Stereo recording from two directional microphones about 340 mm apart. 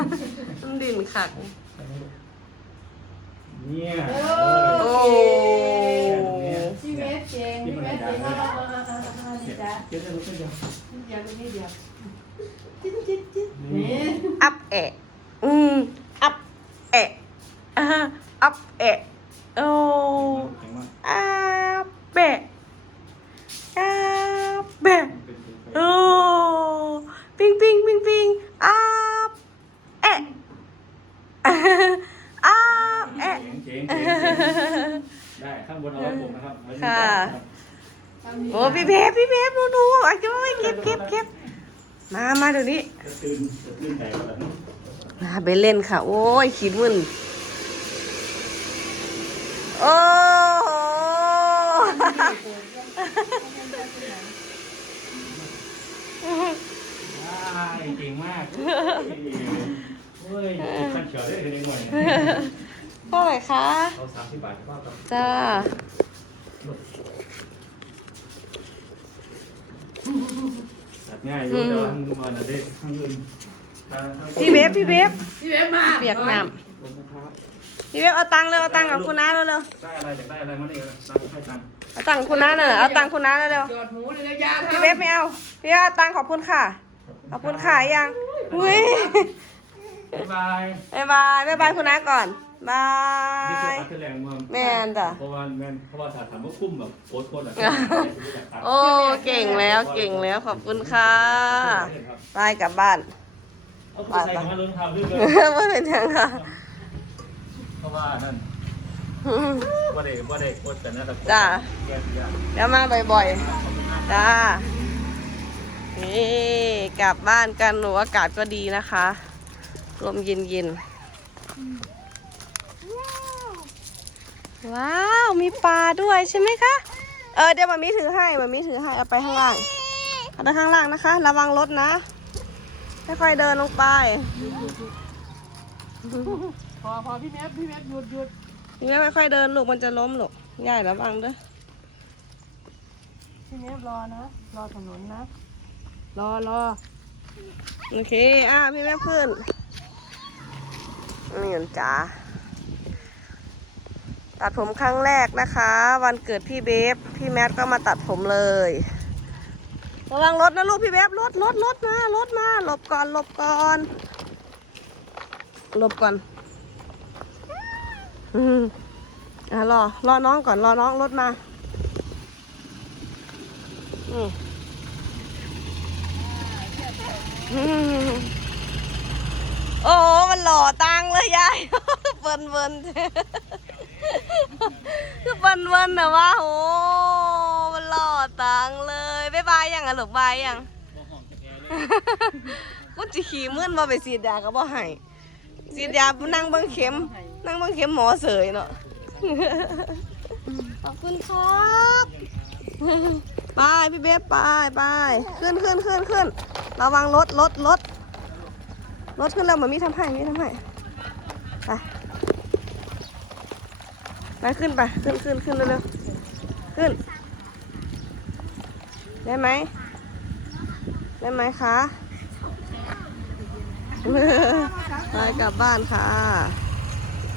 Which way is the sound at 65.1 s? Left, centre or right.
Centre.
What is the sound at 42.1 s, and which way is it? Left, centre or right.
Speech, centre.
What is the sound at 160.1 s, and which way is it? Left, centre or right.
Speech, centre.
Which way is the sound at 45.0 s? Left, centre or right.
Centre.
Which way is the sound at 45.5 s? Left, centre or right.
Centre.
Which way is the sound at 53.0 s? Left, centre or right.
Centre.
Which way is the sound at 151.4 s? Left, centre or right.
Centre.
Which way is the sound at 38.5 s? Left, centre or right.
Centre.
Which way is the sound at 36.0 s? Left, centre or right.
Centre.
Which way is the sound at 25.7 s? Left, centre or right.
Centre.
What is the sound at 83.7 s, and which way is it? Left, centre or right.
Speech, right.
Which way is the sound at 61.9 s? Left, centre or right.
Centre.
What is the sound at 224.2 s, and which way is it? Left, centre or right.
Speech, centre.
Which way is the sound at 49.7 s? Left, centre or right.
Centre.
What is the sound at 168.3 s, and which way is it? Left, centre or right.
Goose, left.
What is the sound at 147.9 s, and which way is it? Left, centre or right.
Speech, centre.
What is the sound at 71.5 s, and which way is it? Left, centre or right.
A woman's voice, centre.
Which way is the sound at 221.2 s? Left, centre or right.
Centre.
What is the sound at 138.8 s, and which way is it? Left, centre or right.
Speech, centre.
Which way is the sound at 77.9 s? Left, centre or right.
Centre.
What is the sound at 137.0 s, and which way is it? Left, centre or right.
Speech, centre.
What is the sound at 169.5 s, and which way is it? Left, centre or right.
Speech, centre.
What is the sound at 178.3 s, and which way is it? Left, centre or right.
Vehicle, right.